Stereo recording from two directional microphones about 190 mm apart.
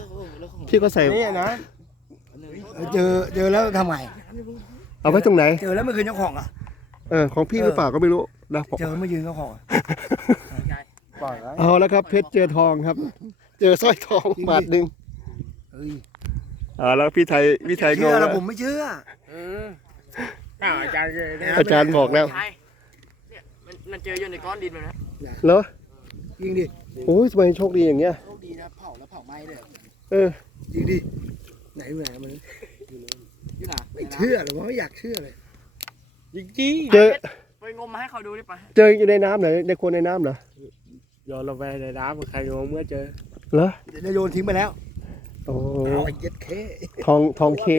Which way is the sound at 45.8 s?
65° right (ahead or behind).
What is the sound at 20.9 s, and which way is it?
Speech, 60° right (ahead or behind).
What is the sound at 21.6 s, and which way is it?
A man's voice, 5° left (ahead or behind).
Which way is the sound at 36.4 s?
55° right (ahead or behind).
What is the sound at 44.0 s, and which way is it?
Speech, 15° right (ahead or behind).